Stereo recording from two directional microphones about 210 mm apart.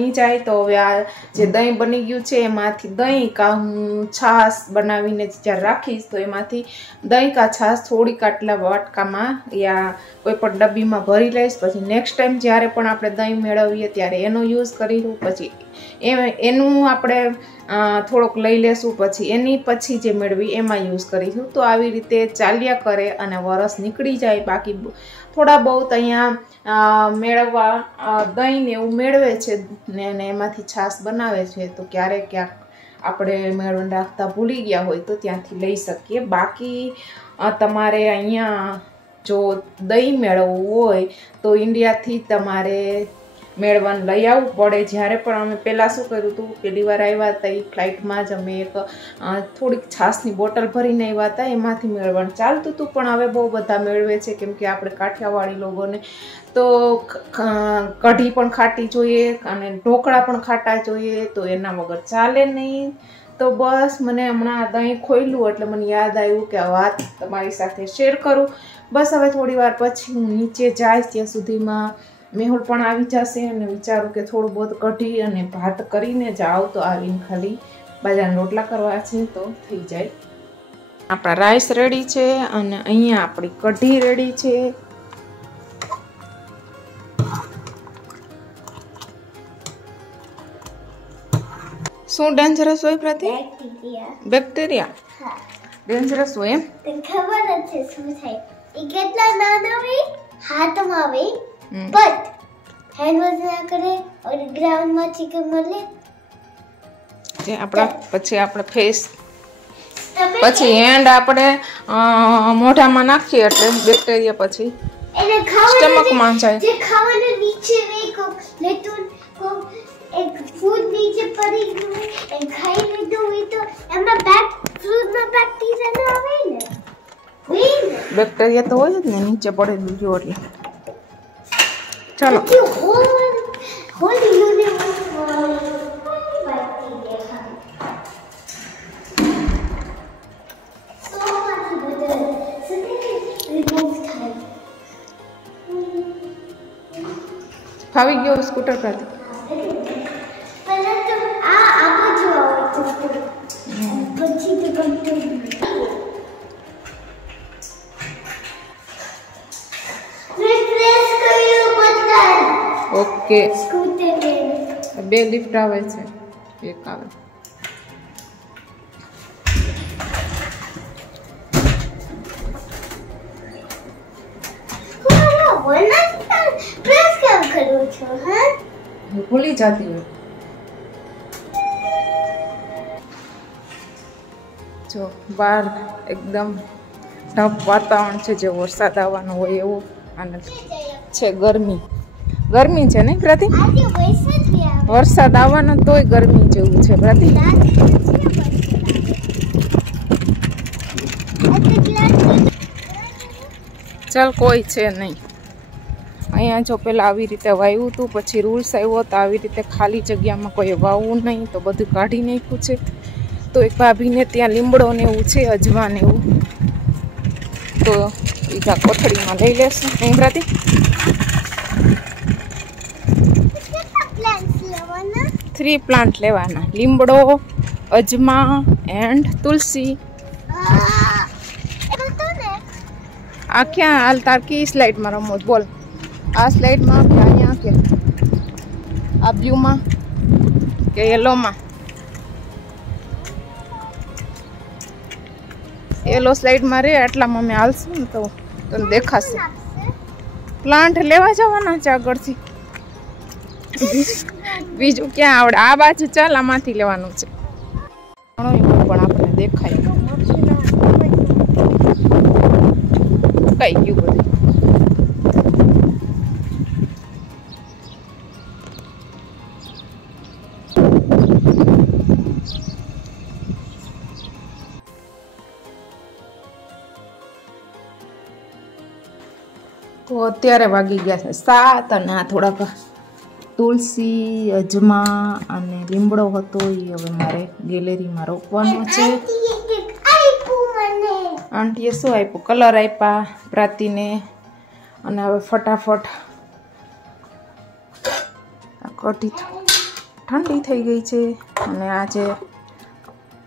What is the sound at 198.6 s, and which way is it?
Vehicle, 35° right (ahead or behind).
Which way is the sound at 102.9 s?
5° right (ahead or behind).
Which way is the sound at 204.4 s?
Centre (ahead or behind).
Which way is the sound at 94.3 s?
Centre (ahead or behind).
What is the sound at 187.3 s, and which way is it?
A woman's voice, 10° left (ahead or behind).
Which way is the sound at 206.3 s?
10° right (ahead or behind).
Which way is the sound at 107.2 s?
Centre (ahead or behind).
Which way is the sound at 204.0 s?
Centre (ahead or behind).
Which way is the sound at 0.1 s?
5° right (ahead or behind).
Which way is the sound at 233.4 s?
5° left (ahead or behind).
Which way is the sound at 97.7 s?
5° right (ahead or behind).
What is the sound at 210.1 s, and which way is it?
Speech, 5° right (ahead or behind).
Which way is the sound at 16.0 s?
5° left (ahead or behind).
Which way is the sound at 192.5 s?
10° left (ahead or behind).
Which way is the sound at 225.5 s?
5° right (ahead or behind).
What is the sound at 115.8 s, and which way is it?
Speech, centre (ahead or behind).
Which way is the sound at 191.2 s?
20° left (ahead or behind).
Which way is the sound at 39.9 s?
Centre (ahead or behind).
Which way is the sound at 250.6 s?
5° left (ahead or behind).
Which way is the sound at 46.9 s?
5° left (ahead or behind).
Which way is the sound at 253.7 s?
5° left (ahead or behind).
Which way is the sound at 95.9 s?
15° right (ahead or behind).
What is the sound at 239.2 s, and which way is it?
Speech, 20° left (ahead or behind).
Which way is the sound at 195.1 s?
15° left (ahead or behind).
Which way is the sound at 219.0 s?
10° right (ahead or behind).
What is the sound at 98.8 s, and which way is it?
Child singing, 5° right (ahead or behind).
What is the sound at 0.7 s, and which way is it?
Speech, 10° left (ahead or behind).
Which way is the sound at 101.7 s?
Centre (ahead or behind).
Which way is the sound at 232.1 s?
10° right (ahead or behind).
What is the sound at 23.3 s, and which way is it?
A woman's voice, centre (ahead or behind).